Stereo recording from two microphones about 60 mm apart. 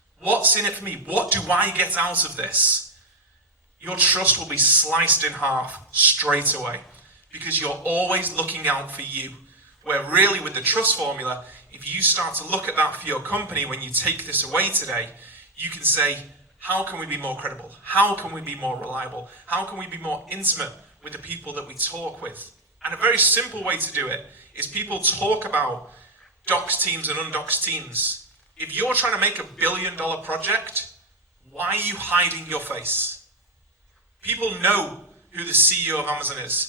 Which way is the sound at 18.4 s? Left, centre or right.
Right.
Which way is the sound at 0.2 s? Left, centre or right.
Right.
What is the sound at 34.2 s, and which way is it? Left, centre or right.
A man's voice, right.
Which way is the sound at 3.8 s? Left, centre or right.
Right.